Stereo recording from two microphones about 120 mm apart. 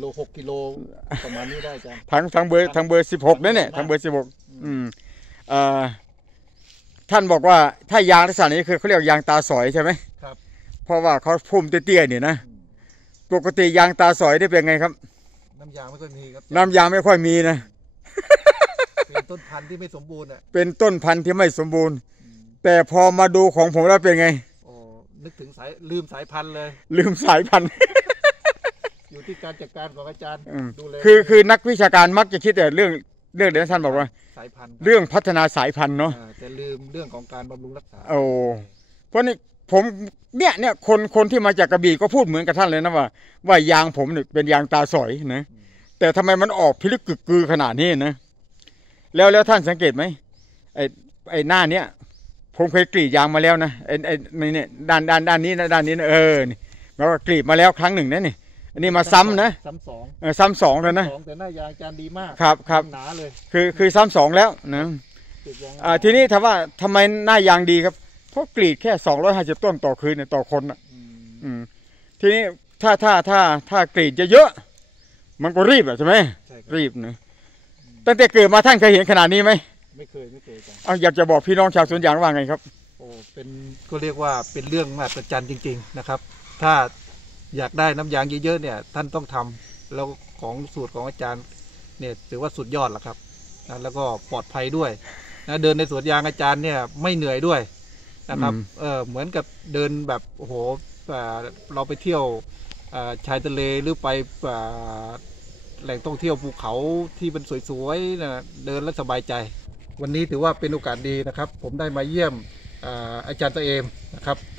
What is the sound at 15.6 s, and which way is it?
A man's voice, 35° right (ahead or behind).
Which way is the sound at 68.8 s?
15° right (ahead or behind).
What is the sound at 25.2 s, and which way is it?
A man's voice, 20° right (ahead or behind).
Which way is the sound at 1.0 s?
10° right (ahead or behind).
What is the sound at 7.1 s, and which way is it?
Speech, 10° right (ahead or behind).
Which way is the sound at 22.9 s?
10° right (ahead or behind).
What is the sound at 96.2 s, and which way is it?
Speech, 60° right (ahead or behind).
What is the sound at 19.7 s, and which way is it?
Speech, 35° right (ahead or behind).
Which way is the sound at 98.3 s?
5° right (ahead or behind).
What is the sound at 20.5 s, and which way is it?
Speech, 10° right (ahead or behind).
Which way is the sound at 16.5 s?
10° right (ahead or behind).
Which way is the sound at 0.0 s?
Centre (ahead or behind).